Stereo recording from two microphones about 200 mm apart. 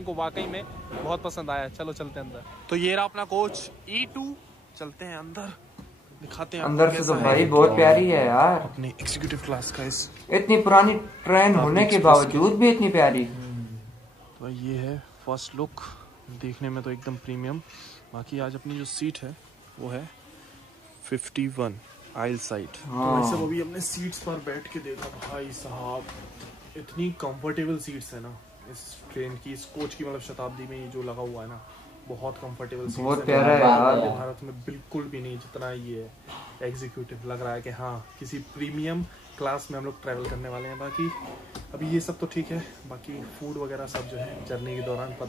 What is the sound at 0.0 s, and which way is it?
Speech, 5° left (ahead or behind).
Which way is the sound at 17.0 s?
40° left (ahead or behind).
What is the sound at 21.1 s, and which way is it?
Speech, centre (ahead or behind).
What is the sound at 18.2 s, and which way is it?
Speech, centre (ahead or behind).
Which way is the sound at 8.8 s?
Centre (ahead or behind).